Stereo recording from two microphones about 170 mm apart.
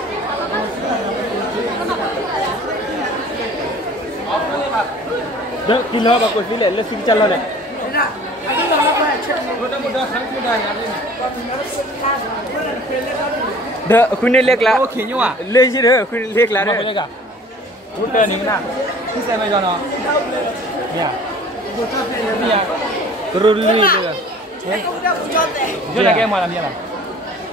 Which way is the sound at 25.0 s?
50° left (ahead or behind).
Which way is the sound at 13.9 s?
10° left (ahead or behind).